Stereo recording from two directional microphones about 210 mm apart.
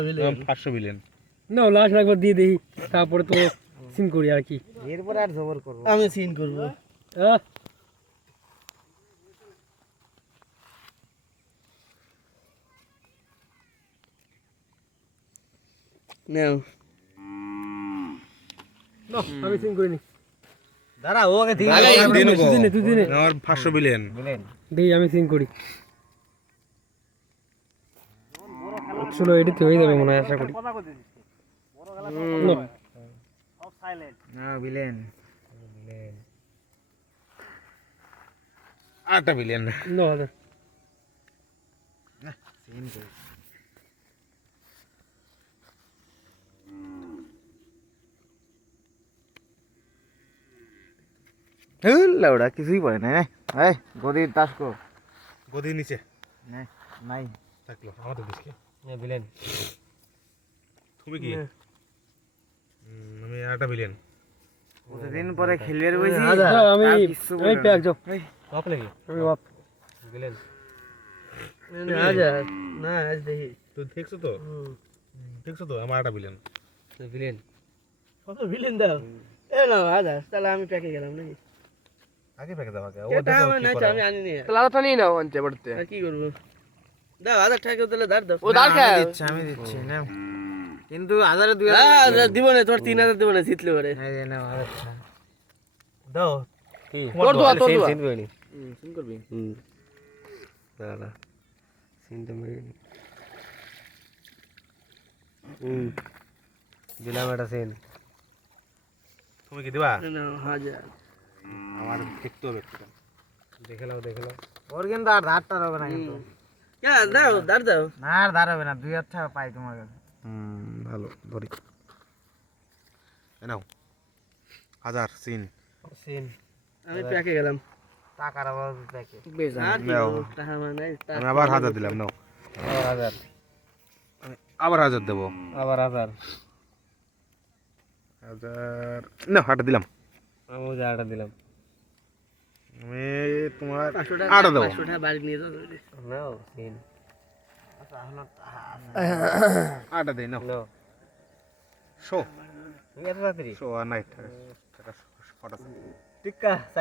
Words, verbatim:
পাঁচশো বিলিয়ন না লাস্ট একবার দিয়ে দেই তারপরে তো সিন করি আর কি এরপর আর জবর করব আমি সিন করব হ্যাঁ নাও নো আমি সিন করিনি দাঁড়া ওকে দিয়ে দিনে তুই দিনে আমার পাঁচশো বিলিয়ন দেই আমি সিন করি চলো এডিট হয়ে যাবে মনে হয় আশা করি নো সব সাইলেন্ট না বিলিয়ন বিলিয়ন আট বিলিয়ন নো না সিন করি লাউড়া কিছুই পড়ে না এই গদির তাস কো গদির নিচে না নাই থাকলো আমাদের দিকে এ বিলিয়ন তুমি কি আমি আট বিলিয়ন কতদিন পরে খেলবে বইছি আমি আমি প্যাক যাও বাপ লাগি আমি বাপ বিলিয়ন না আজা না আজ দেখি তুই দেখছো তো দেখছো তো আমার আট বিলিয়ন তো বিলিয়ন কত বিলিয়ন দাও এ না আজা তাহলে আমি প্যাকে গেলাম নাকি আগে প্যাকে দাও আগে ও দেখো না আমি আনি নি তাহলে আলাদা নিয়ে নাও আনতে পড়তে আর কি করব দাও হাজার টাকা দিলে দাঁড় দাও ও দাঁড় কে দিচ্ছি আমি দিচ্ছি না কিন্তু হাজার দুই হাজার দিব না তোর তিন হাজার দিব না জিতলে পারে এই নাও হাজার দাও কি তোর দাও তোর দাও সিন করবি হুম সিন করবি হুম দাঁড়া সিন তো মেরে হুম দিলাম এটা সিন তুমি কি দিবা না হাজার আমার দেখতে হবে একটু দেখে নাও দেখে নাও ওর কিন্তু আর ধারটা হবে না কিন্তু क्या দাও দাঁড় দাও না আর দাঁড় হবে না দুই হাত টাকা পাই তোমার কাছে হুম ভালো ধরি নাও হাজার সিন সিন আমি প্যাকে গেলাম টাকার আবার প্যাকে বেশ আর টাকা মানে আমি আবার হাজার দিলাম নাও আবার হাজার আমি আবার হাজার দেব আবার হাজার হাজার না হাটা দিলাম আমি ওই আটা দিলাম আমি তোমার আটা দেব পাঁচশো টাকা বাড়ি নিয়ে যাও নাও তিন আচ্ছা হলো আটা দেই নাও নাও শো তুমি এত তাড়াতাড়ি শো আর নাইট টাকা ফটা টিকা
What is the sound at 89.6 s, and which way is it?
Cattle, 55° left (ahead or behind).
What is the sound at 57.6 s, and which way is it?
Speech, 50° left (ahead or behind).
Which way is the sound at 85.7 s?
50° right (ahead or behind).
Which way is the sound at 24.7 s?
60° right (ahead or behind).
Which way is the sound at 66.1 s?
10° left (ahead or behind).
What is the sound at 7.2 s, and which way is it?
Speech, 50° right (ahead or behind).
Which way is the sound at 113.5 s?
Centre (ahead or behind).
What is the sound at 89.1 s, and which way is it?
A woman's voice, 55° left (ahead or behind).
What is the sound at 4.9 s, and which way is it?
A man's voice, 35° right (ahead or behind).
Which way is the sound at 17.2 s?
10° left (ahead or behind).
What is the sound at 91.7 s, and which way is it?
Speech, 50° right (ahead or behind).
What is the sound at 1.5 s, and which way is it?
Speech, 55° right (ahead or behind).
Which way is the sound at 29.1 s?
15° right (ahead or behind).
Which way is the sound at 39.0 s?
50° left (ahead or behind).